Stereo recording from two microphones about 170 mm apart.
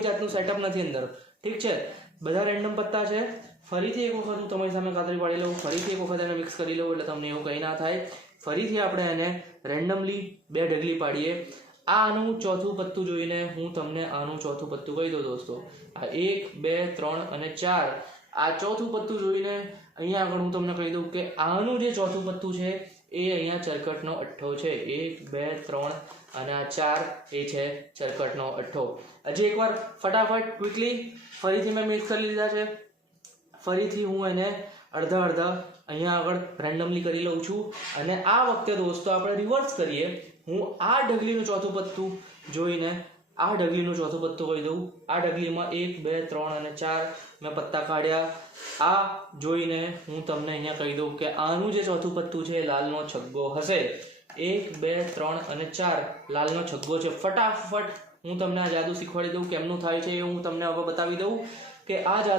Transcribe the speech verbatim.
જાતનું સેટઅપ નથી અંદર, ઠીક છે। બધા રેન્ડમ પત્તા છે। ફરીથી એક વખત હું તમારી સામે કાતરી પાડી લઉં, ફરીથી એક વખત એને મિક્સ કરી લઉં એટલે તમને એવું કંઈ ના થાય। ફરીથી આપણે એને રેન્ડમલી બે ઢગલી પાડીએ। આ આનું ચોથું પત્તું જોઈને હું તમને આનું ચોથું પત્તું કહી દઉં દોસ્તો। આ એક બે ત્રણ અને ચાર, આ ચોથું પત્તું જોઈને અહીંયા આગળ હું તમને કહી દઉં કે આનું જે ચોથું પત્તું છે એ અહીંયા ચરકટનો અઠ્ઠો છે। એક બે ત્રણ અને આ ચાર એ છે ચરકટનો અઠ્ઠો। હજી એકવાર ફટાફટ ક્વિકલી ફરીથી મેં મિક્સ કરી લીધા છે। ફરીથી હું એને અડધા અડધા અહીંયા આગળ રેન્ડમલી કરી લઉં છું અને આ વખતે દોસ્તો આપણે રિવર્સ કરીએ। હું આ ઢગલીનું ચોથું પત્તું જોઈને આ ઢગલીનું ચોથું પત્તું કહી દઉં। આ ઢગલીમાં એક બે ત્રણ અને ચાર મેં પત્તા કાઢ્યા। આ જોઈને હું તમને અહીંયા કહી દઉં કે આનું જે ચોથું પત્તું છે લાલનો છગ્ગો હશે। એક બે ત્રણ અને ચાર લાલનો છગ્ગો છે। ફટાફટ હું તમને આ જાદુ શીખવાડી દઉં કેમનું થાય છે એ હું તમને હવે બતાવી દઉં કે આ જાદુ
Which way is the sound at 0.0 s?
30° right (ahead or behind).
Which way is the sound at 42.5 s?
30° right (ahead or behind).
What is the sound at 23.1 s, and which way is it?
A man's voice, 35° right (ahead or behind).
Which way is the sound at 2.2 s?
30° right (ahead or behind).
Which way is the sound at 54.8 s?
40° right (ahead or behind).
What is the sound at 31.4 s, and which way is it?
A man's voice, 25° right (ahead or behind).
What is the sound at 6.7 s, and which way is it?
Speech, 30° right (ahead or behind).